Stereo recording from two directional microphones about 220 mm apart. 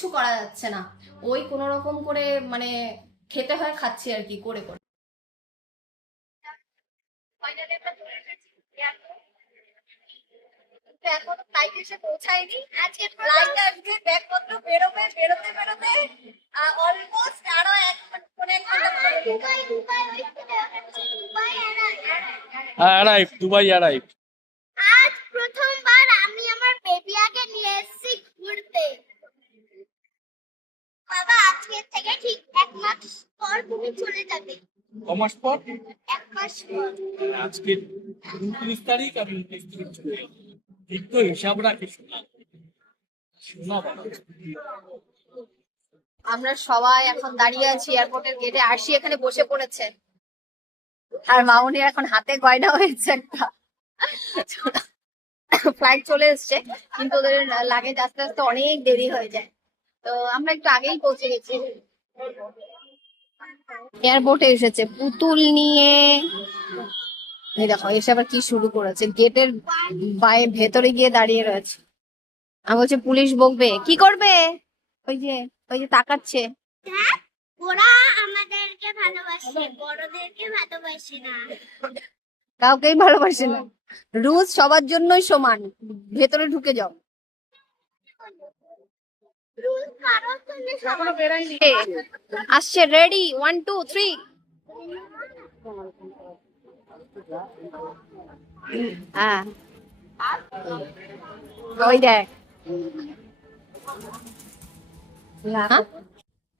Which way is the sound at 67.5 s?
15° left (ahead or behind).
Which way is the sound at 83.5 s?
25° left (ahead or behind).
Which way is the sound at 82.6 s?
15° left (ahead or behind).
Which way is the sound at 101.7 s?
10° right (ahead or behind).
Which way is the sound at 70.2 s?
20° left (ahead or behind).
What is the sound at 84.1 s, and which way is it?
A woman's voice, 15° left (ahead or behind).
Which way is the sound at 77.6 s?
15° right (ahead or behind).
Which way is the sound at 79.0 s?
15° right (ahead or behind).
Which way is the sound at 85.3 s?
15° left (ahead or behind).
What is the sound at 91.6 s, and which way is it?
A woman's voice, 5° right (ahead or behind).